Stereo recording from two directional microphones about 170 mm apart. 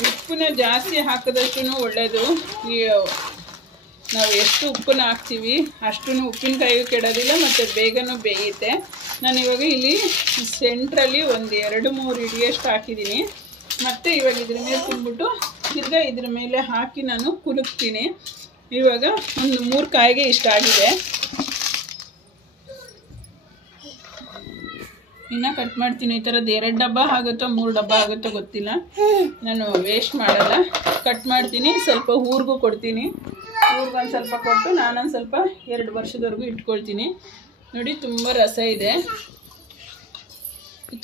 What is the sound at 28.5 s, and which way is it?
Speech, 50° right (ahead or behind).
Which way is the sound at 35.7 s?
55° right (ahead or behind).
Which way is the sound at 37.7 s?
80° right.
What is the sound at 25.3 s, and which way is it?
Speech, 55° right (ahead or behind).